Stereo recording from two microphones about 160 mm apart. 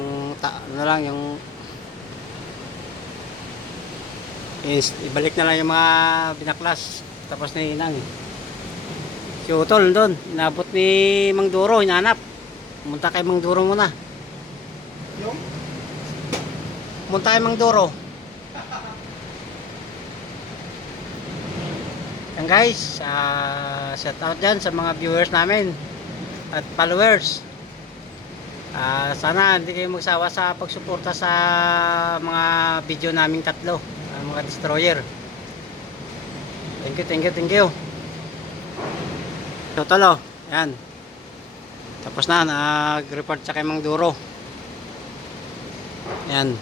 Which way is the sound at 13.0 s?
20° left (ahead or behind).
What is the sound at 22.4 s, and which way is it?
Speech, 20° left (ahead or behind).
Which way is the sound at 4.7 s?
30° left (ahead or behind).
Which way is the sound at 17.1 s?
25° left (ahead or behind).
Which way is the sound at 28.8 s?
20° left (ahead or behind).